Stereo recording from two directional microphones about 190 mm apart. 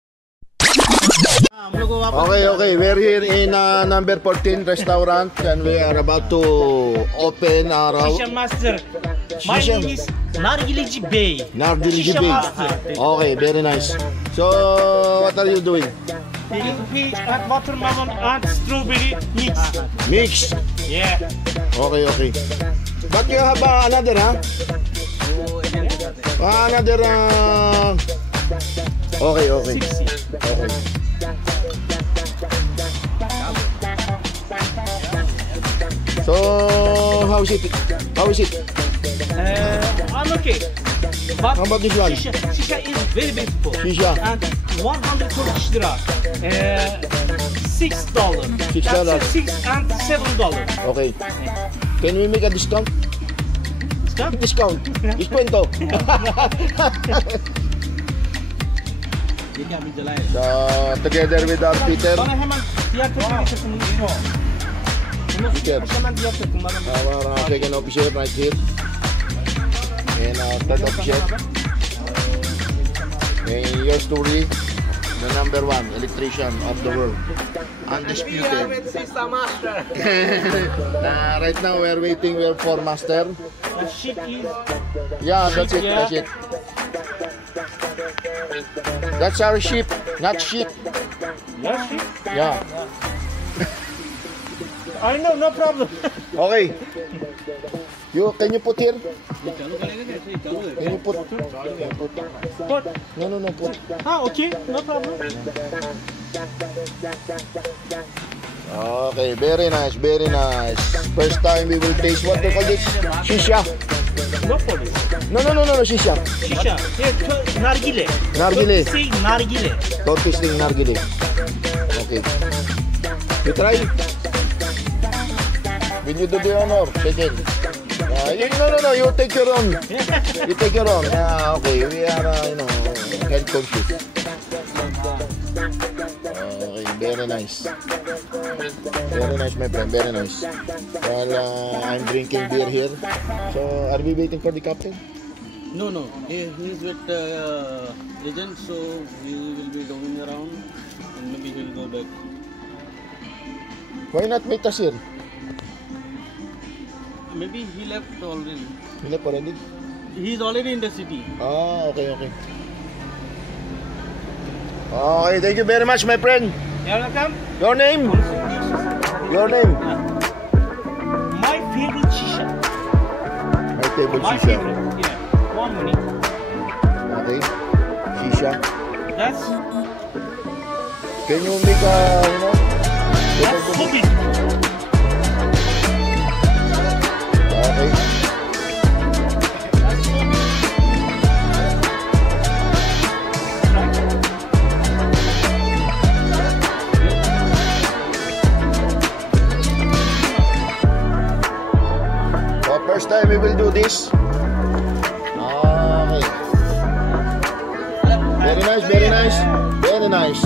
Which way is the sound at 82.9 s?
15° right (ahead or behind).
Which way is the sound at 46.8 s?
Centre (ahead or behind).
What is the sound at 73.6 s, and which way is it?
Speech, centre (ahead or behind).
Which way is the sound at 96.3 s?
15° right (ahead or behind).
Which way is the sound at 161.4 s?
40° right (ahead or behind).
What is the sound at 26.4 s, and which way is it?
Music, 35° left (ahead or behind).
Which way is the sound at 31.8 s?
Centre (ahead or behind).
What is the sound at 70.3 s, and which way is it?
Music, centre (ahead or behind).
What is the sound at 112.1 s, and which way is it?
Speech, centre (ahead or behind).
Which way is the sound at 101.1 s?
30° right (ahead or behind).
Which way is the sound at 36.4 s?
25° left (ahead or behind).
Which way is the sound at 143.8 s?
50° right (ahead or behind).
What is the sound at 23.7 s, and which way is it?
Music, 35° left (ahead or behind).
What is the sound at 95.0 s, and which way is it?
Speech, 20° left (ahead or behind).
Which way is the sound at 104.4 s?
25° left (ahead or behind).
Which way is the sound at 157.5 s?
5° right (ahead or behind).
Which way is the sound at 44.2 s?
Centre (ahead or behind).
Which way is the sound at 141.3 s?
40° right (ahead or behind).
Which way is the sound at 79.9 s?
60° right (ahead or behind).